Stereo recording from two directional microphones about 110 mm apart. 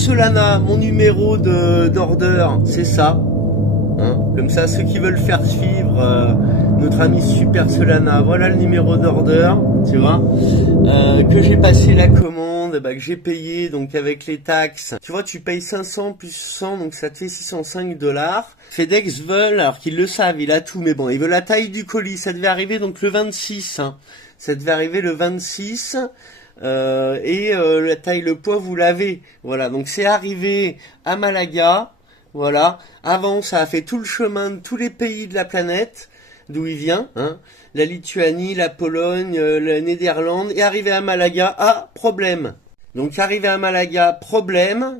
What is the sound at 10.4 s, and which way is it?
Speech, 55° left (ahead or behind).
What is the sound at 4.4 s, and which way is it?
Speech, 25° left (ahead or behind).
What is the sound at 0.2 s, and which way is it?
Speech, 30° left (ahead or behind).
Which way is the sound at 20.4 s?
35° left (ahead or behind).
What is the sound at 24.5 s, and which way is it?
Speech, 25° left (ahead or behind).